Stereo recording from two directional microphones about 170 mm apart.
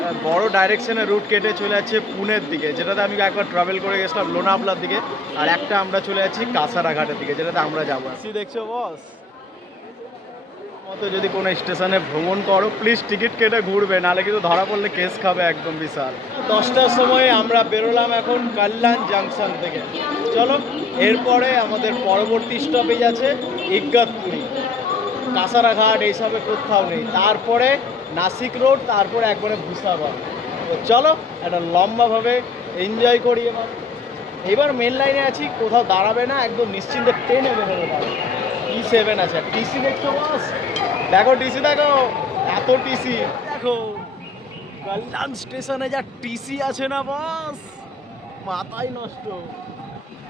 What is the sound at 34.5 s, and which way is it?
Speech, 15° right (ahead or behind).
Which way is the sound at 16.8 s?
15° right (ahead or behind).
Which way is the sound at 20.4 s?
15° right (ahead or behind).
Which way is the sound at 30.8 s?
15° right (ahead or behind).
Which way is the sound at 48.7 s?
15° right (ahead or behind).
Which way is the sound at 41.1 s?
10° right (ahead or behind).